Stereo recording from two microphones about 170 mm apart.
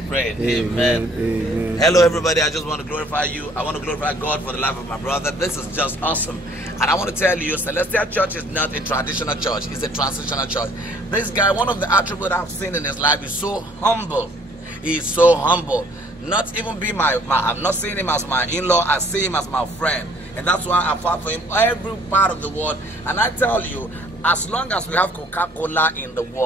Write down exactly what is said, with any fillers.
Pray. Amen. Amen. Hello, everybody. I just want to glorify you. I want to glorify God for the life of my brother. This is just awesome. And I want to tell you, Celestial Church is not a traditional church. It's a transitional church. This guy, one of the attributes I've seen in his life is so humble. He is so humble. Not even be my, my I'm not seeing him as my in-law. I see him as my friend. And that's why I fought for him every part of the world. And I tell you, as long as we have Coca-Cola in the world,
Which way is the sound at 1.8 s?
20° left (ahead or behind).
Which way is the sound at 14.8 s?
5° right (ahead or behind).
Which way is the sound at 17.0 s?
10° left (ahead or behind).